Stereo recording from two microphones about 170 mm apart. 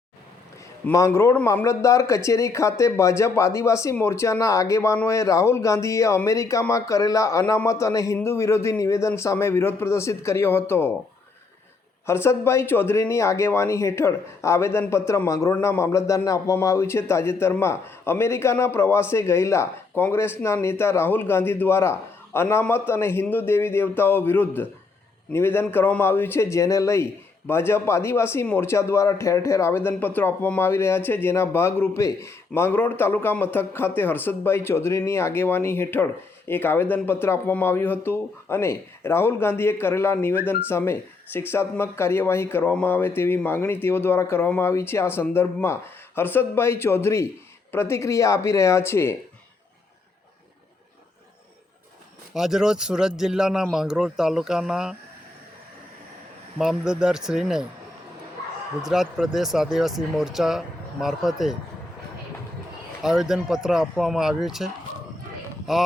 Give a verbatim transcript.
માંગરોળ મામલતદાર કચેરી ખાતે ભાજપ આદિવાસી મોરચાના આગેવાનોએ રાહુલ ગાંધીએ અમેરિકામાં કરેલા અનામત અને હિન્દુ વિરોધી નિવેદન સામે વિરોધ પ્રદર્શિત કર્યો હતો. હર્ષદભાઈ ચૌધરીની આગેવાની હેઠળ આવેદનપત્ર માંગરોળના મામલતદારને આપવામાં આવ્યું છે. તાજેતરમાં અમેરિકાના પ્રવાસે ગયેલા કોંગ્રેસના નેતા રાહુલ ગાંધી દ્વારા અનામત અને હિન્દુ દેવી દેવતાઓ વિરુદ્ધ નિવેદન કરવામાં આવ્યું છે, જેને લઈ ભાજપ આદિવાસી મોરચા દ્વારા ઠેર ઠેર આવેદનપત્રો આપવામાં આવી રહ્યા છે. જેના ભાગરૂપે માંગરોળ તાલુકા મથક ખાતે હર્ષદભાઈ ચૌધરીની આગેવાની હેઠળ એક આવેદનપત્ર આપવામાં આવ્યું હતું અને રાહુલ ગાંધીએ કરેલા નિવેદન સામે શિક્ષાત્મક કાર્યવાહી કરવામાં આવે તેવી માંગણી તેઓ દ્વારા કરવામાં આવી છે. આ સંદર્ભમાં હર્ષદભાઈ ચૌધરી પ્રતિક્રિયા આપી રહ્યા છે. આજરોજ સુરત જિલ્લાના માંગરોળ તાલુકાના મામલતદારશ્રીને ગુજરાત પ્રદેશ આદિવાસી મોરચા મારફતે આવેદનપત્ર આપવામાં આવ્યું છે. આ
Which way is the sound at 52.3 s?
5° right (ahead or behind).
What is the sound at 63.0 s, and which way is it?
Speech, 5° right (ahead or behind).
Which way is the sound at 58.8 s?
Centre (ahead or behind).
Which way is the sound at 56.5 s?
5° right (ahead or behind).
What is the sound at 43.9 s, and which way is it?
Speech, 15° left (ahead or behind).